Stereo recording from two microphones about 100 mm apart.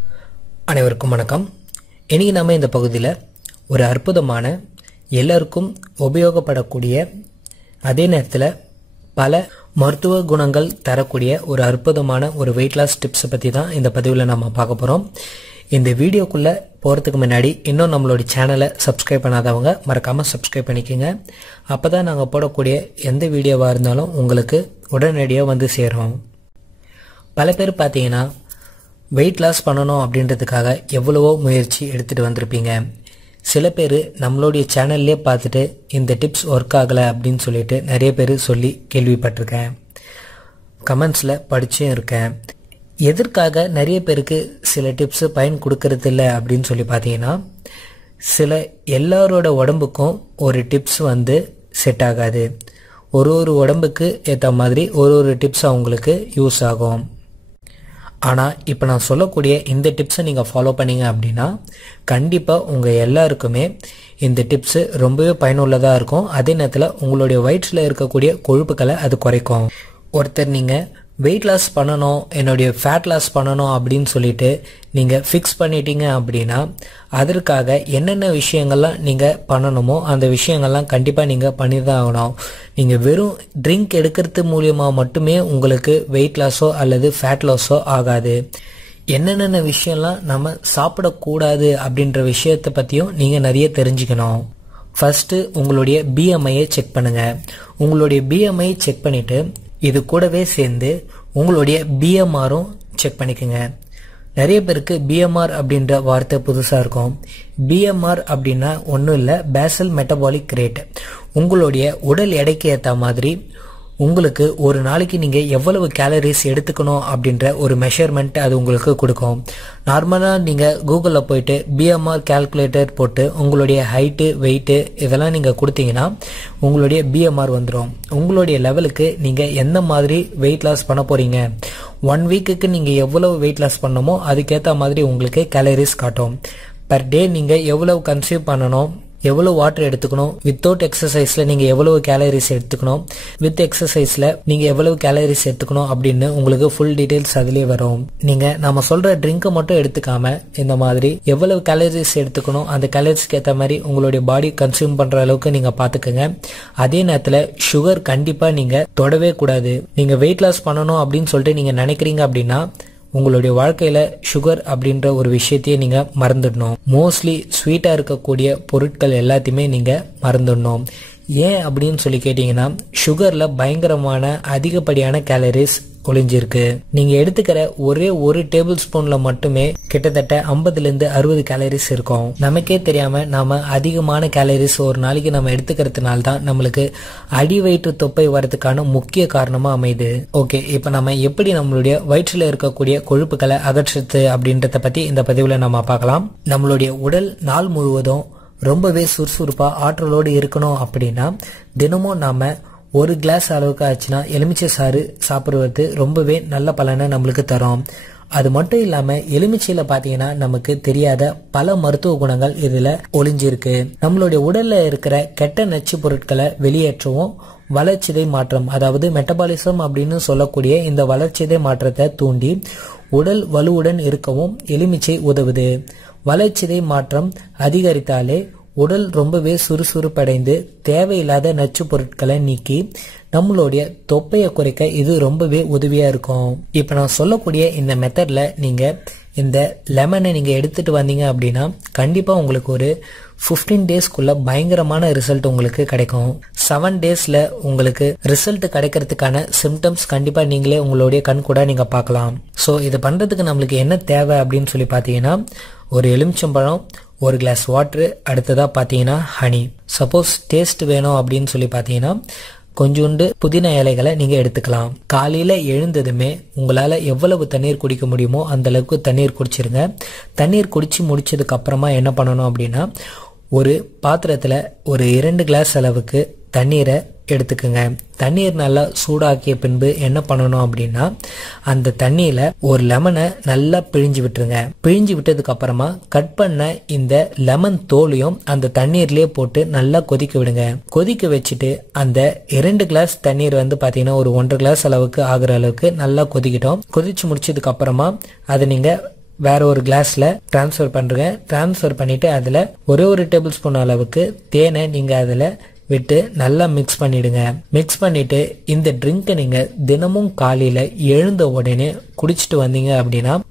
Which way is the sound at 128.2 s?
10° right (ahead or behind).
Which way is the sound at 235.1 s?
50° right (ahead or behind).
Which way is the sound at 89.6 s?
20° right (ahead or behind).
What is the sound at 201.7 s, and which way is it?
Speech, 25° right (ahead or behind).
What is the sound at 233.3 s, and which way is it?
Speech, 40° right (ahead or behind).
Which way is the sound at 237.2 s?
35° right (ahead or behind).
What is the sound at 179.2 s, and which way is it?
Speech, centre (ahead or behind).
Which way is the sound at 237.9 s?
5° right (ahead or behind).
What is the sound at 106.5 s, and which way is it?
Speech, 30° right (ahead or behind).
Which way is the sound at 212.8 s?
25° right (ahead or behind).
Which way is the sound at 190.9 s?
Centre (ahead or behind).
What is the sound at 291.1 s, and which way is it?
Speech, centre (ahead or behind).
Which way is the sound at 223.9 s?
35° right (ahead or behind).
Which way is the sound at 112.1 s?
5° left (ahead or behind).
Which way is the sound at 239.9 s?
Centre (ahead or behind).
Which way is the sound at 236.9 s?
25° right (ahead or behind).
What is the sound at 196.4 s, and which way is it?
Speech, 20° right (ahead or behind).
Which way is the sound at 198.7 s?
35° right (ahead or behind).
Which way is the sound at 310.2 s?
5° left (ahead or behind).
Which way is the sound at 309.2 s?
15° left (ahead or behind).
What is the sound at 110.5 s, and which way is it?
Speech, 10° right (ahead or behind).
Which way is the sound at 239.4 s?
25° right (ahead or behind).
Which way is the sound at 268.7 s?
Centre (ahead or behind).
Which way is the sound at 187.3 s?
15° right (ahead or behind).